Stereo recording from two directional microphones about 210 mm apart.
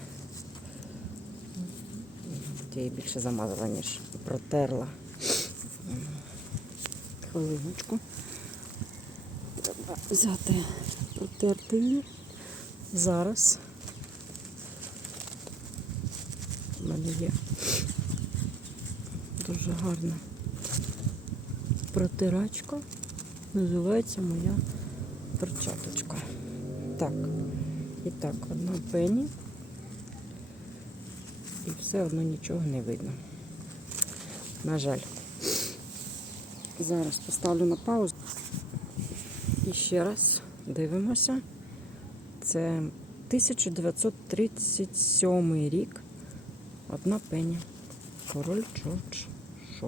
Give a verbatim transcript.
Я її більше замазала, ніж протерла. Хвилиночку. Треба взяти, протерти її. Зараз. У мене є дуже гарна протирачка. Називається моя перчаточка. Так. І так, одна пені. І все одно нічого не видно. На жаль. Зараз поставлю на паузу. І ще раз дивимося. Це тисяча дев'ятсот тридцять сьомий рік. Одна пені. Король Джордж.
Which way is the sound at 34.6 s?
Centre (ahead or behind).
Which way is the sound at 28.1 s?
Centre (ahead or behind).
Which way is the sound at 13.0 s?
15° right (ahead or behind).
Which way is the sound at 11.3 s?
20° right (ahead or behind).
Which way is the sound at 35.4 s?
Centre (ahead or behind).